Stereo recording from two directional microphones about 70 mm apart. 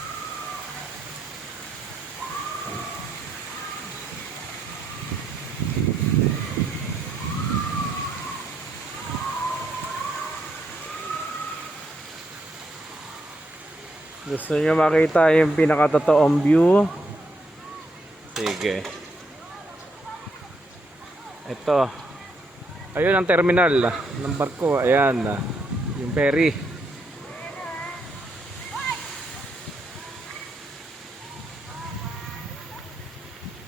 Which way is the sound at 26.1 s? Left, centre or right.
Centre.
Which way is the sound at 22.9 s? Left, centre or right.
Right.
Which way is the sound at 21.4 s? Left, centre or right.
Centre.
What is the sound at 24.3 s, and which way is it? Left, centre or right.
Speech, right.